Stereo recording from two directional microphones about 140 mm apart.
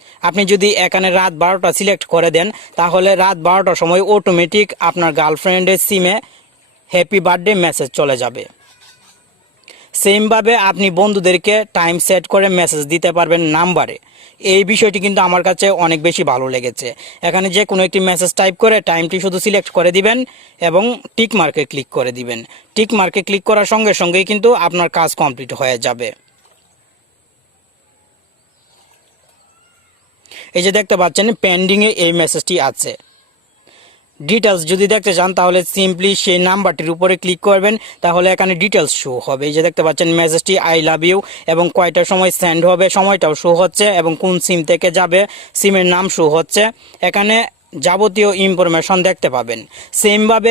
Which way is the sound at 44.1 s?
30° right (ahead or behind).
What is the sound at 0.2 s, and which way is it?
Speech, 45° right (ahead or behind).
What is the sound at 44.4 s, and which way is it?
Speech, 40° right (ahead or behind).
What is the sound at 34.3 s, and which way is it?
Speech, 40° right (ahead or behind).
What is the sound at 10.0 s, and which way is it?
Speech, 45° right (ahead or behind).